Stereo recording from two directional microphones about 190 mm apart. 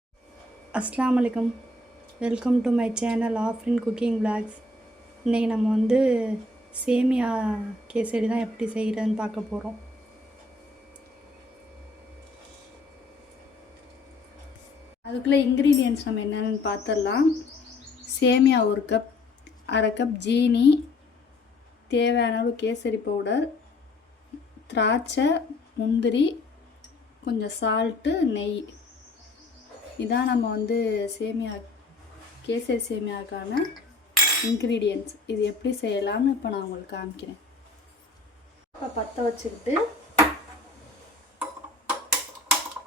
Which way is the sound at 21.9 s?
65° left (ahead or behind).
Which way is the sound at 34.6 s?
65° left (ahead or behind).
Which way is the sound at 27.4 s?
65° left (ahead or behind).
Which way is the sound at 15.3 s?
65° left (ahead or behind).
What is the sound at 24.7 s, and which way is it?
Speech, 65° left (ahead or behind).